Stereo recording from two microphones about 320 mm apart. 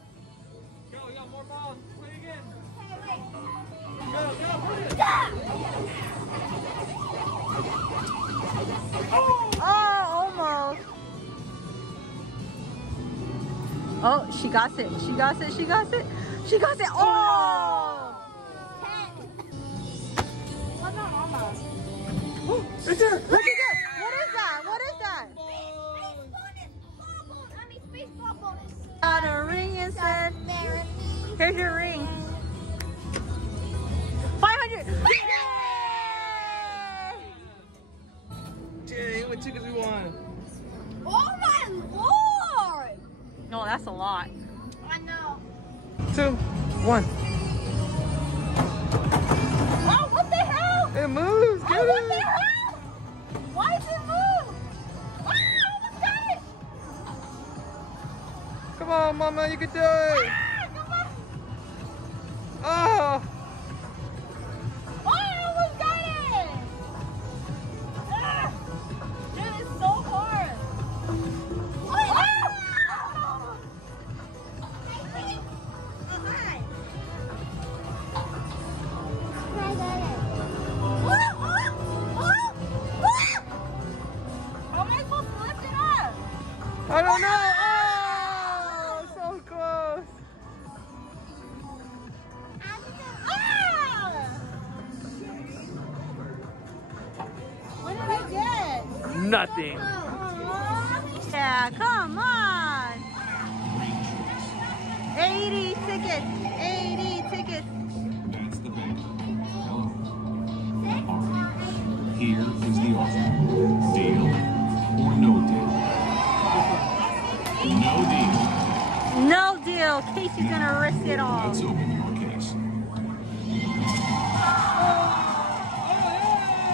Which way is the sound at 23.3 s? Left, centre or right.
Right.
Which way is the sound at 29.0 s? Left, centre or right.
Centre.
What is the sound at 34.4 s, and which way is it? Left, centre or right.
Music, centre.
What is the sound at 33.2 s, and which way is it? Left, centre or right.
Music, left.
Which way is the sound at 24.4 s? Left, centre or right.
Centre.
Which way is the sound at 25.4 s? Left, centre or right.
Centre.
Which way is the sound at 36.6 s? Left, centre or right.
Centre.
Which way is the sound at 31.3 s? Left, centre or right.
Centre.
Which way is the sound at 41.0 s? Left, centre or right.
Right.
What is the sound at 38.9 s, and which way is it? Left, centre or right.
Music, right.